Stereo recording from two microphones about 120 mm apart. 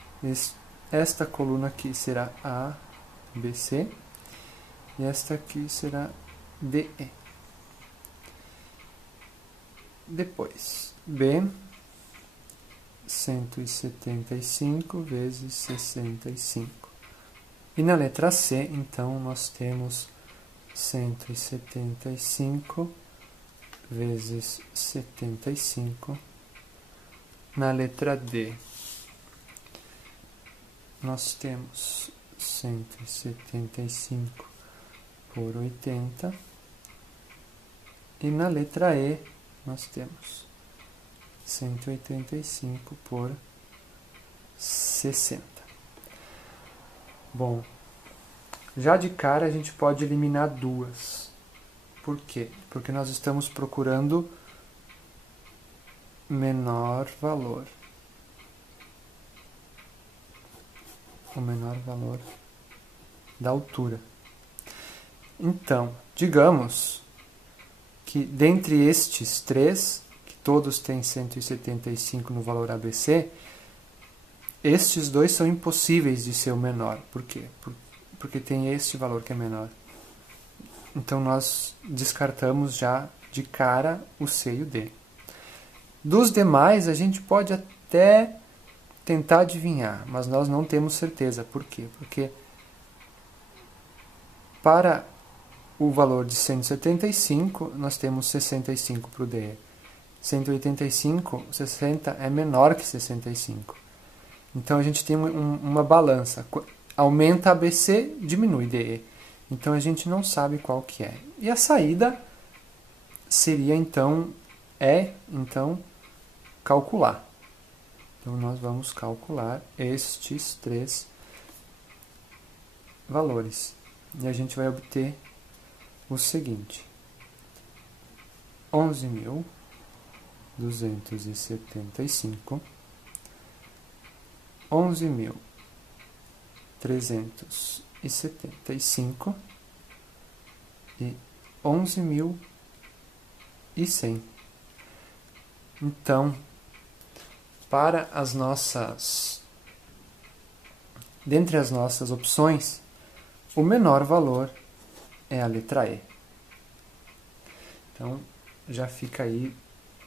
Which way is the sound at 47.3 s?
10° left (ahead or behind).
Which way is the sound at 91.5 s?
20° right (ahead or behind).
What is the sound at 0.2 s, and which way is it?
Speech, 20° right (ahead or behind).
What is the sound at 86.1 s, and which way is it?
Speech, 20° right (ahead or behind).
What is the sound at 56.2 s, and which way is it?
Speech, 25° right (ahead or behind).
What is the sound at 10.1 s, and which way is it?
Speech, 20° right (ahead or behind).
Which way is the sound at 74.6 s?
20° right (ahead or behind).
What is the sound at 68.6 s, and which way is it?
Speech, 20° right (ahead or behind).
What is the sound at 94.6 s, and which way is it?
Speech, 20° right (ahead or behind).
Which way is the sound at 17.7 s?
15° right (ahead or behind).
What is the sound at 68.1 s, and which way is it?
Speech, 20° right (ahead or behind).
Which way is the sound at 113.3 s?
20° right (ahead or behind).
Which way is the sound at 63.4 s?
20° right (ahead or behind).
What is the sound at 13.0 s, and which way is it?
Speech, 25° right (ahead or behind).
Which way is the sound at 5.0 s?
20° right (ahead or behind).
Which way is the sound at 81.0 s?
20° right (ahead or behind).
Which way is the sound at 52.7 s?
15° right (ahead or behind).